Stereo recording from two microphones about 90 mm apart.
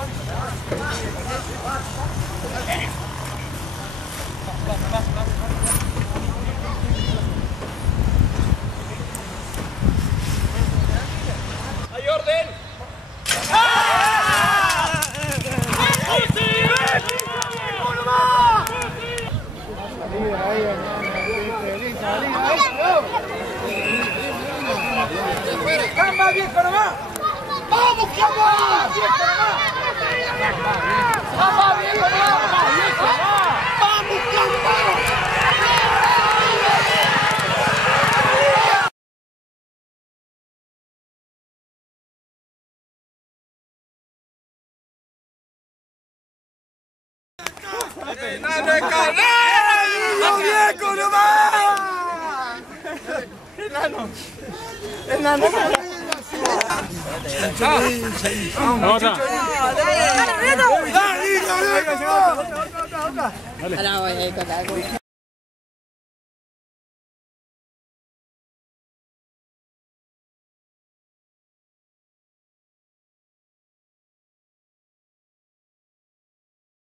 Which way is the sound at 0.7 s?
Centre (ahead or behind).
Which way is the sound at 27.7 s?
60° right (ahead or behind).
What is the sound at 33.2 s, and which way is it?
Run, 5° right (ahead or behind).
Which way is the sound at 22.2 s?
55° right (ahead or behind).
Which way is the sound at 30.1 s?
5° right (ahead or behind).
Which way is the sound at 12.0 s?
5° left (ahead or behind).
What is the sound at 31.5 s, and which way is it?
Speech, 55° right (ahead or behind).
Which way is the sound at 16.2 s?
15° left (ahead or behind).